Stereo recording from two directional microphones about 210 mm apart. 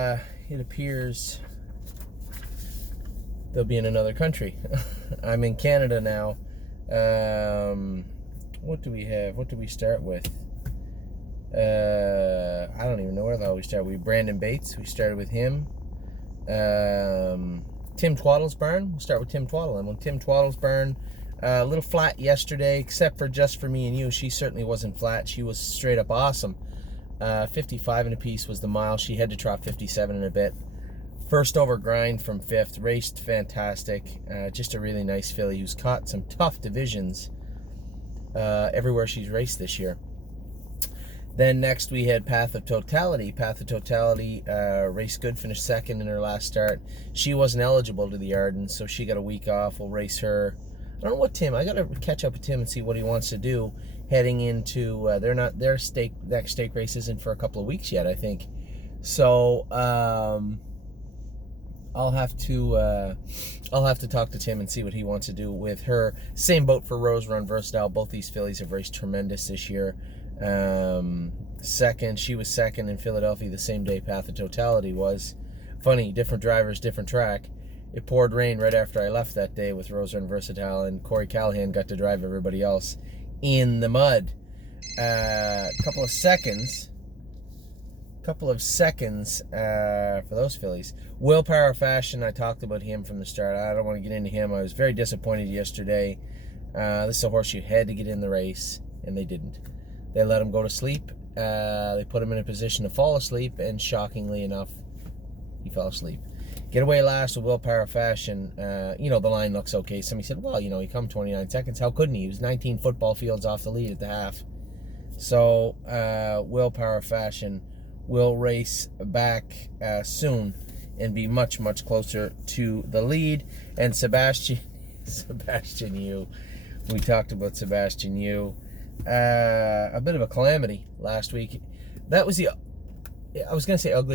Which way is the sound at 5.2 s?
15° right (ahead or behind).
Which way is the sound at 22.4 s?
15° right (ahead or behind).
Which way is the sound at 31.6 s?
15° right (ahead or behind).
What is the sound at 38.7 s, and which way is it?
Speech, 15° right (ahead or behind).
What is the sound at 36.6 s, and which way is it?
Speech, 15° right (ahead or behind).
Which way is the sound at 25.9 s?
15° right (ahead or behind).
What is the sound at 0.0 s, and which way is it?
Speech, 15° right (ahead or behind).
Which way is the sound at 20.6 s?
15° right (ahead or behind).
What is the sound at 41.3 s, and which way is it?
Speech, 15° right (ahead or behind).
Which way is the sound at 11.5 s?
15° right (ahead or behind).